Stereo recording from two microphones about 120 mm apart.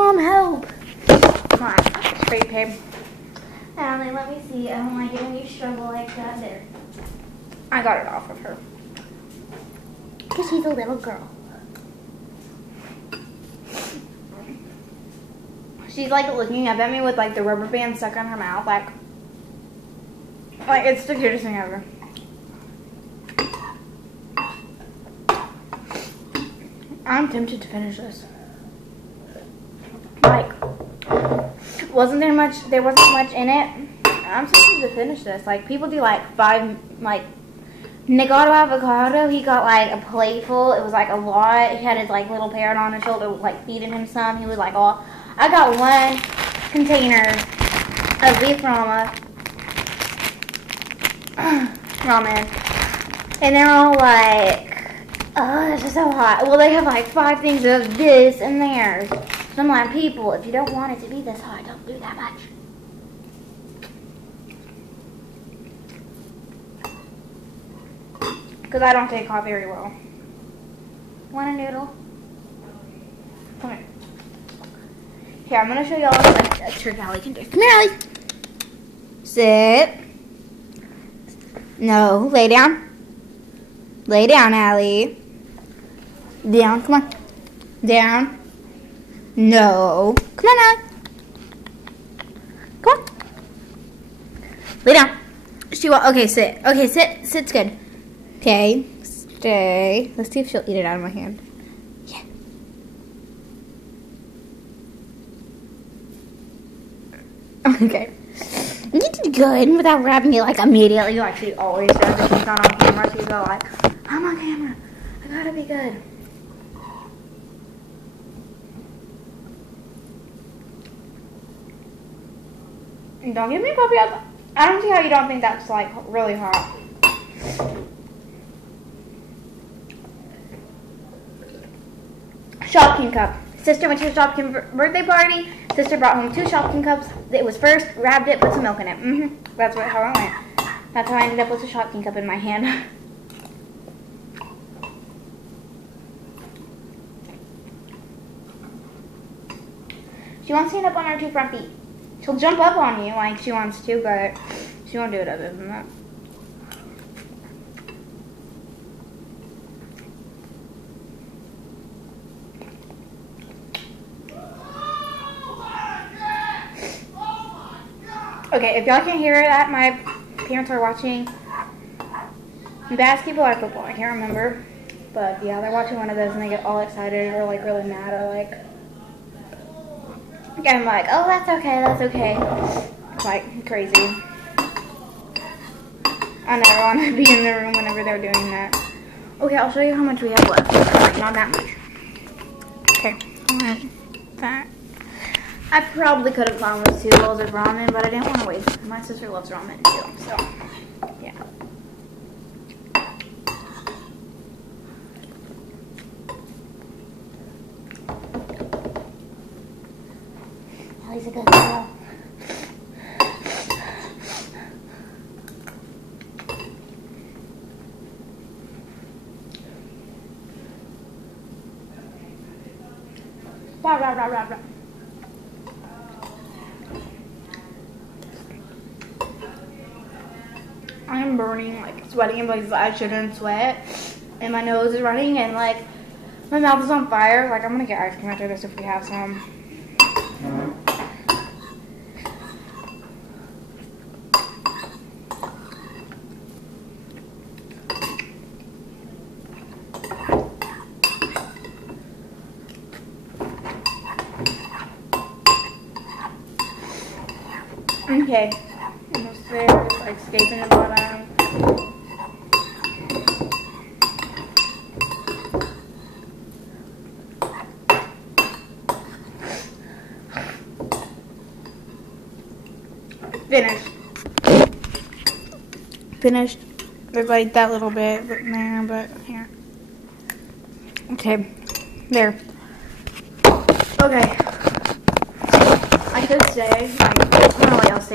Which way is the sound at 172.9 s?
25° right (ahead or behind).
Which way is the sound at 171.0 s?
30° right (ahead or behind).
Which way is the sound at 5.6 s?
25° right (ahead or behind).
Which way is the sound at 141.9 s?
25° right (ahead or behind).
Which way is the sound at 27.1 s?
30° right (ahead or behind).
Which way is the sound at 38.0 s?
30° right (ahead or behind).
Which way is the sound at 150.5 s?
25° right (ahead or behind).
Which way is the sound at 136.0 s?
25° right (ahead or behind).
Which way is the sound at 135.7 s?
40° right (ahead or behind).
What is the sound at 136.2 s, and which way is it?
A woman's voice, 35° right (ahead or behind).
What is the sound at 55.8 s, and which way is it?
A woman's voice, 35° right (ahead or behind).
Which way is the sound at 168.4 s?
25° right (ahead or behind).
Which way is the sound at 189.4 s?
30° right (ahead or behind).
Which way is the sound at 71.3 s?
20° right (ahead or behind).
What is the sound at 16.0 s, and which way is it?
A woman's voice, 30° right (ahead or behind).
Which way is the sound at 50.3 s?
50° right (ahead or behind).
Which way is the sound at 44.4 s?
30° right (ahead or behind).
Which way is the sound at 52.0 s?
25° right (ahead or behind).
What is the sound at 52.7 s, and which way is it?
Crumpling, 25° right (ahead or behind).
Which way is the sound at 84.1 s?
5° left (ahead or behind).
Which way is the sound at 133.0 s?
25° right (ahead or behind).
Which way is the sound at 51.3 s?
30° right (ahead or behind).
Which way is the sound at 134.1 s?
30° right (ahead or behind).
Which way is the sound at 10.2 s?
30° right (ahead or behind).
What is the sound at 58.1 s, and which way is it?
A woman's voice, 25° right (ahead or behind).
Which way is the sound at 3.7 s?
25° right (ahead or behind).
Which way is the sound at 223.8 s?
25° right (ahead or behind).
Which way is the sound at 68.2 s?
25° right (ahead or behind).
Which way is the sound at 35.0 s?
30° right (ahead or behind).